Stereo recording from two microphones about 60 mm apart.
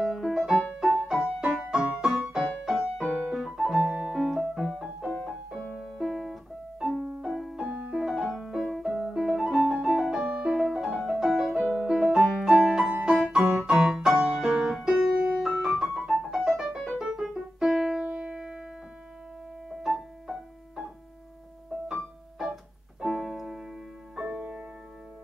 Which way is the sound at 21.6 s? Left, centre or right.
Centre.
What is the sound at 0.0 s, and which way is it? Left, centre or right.
Music, centre.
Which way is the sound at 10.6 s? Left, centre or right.
Centre.